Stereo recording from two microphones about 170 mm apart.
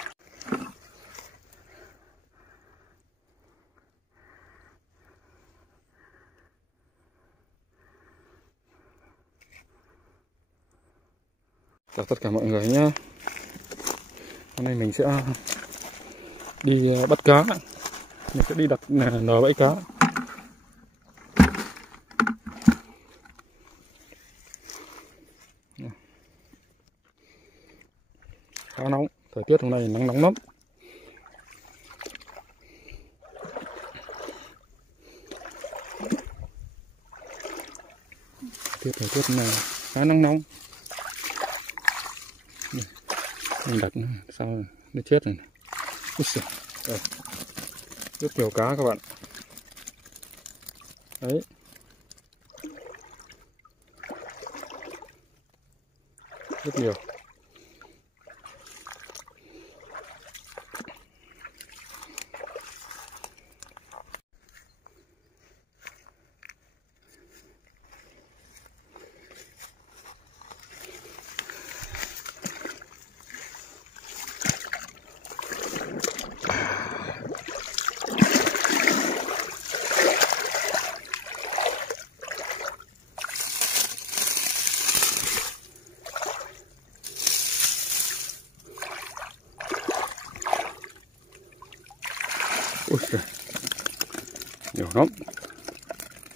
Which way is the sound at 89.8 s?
20° left (ahead or behind).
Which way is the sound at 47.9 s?
10° right (ahead or behind).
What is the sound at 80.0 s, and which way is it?
Stream, 65° left (ahead or behind).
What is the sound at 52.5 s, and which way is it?
Toilet flush, 50° left (ahead or behind).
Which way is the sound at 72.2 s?
65° left (ahead or behind).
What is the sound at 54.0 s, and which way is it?
Toilet flush, 60° left (ahead or behind).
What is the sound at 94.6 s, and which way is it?
Water, 10° right (ahead or behind).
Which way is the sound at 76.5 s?
15° left (ahead or behind).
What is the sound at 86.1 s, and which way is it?
Trickle, 35° left (ahead or behind).